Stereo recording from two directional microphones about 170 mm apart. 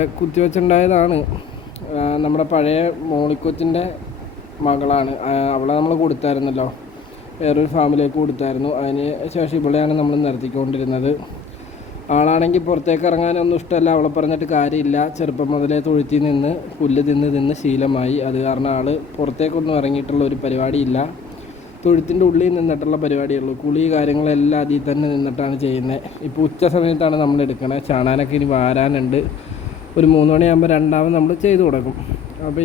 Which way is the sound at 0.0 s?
40° left (ahead or behind).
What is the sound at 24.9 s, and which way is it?
Speech, 30° left (ahead or behind).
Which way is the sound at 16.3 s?
40° left (ahead or behind).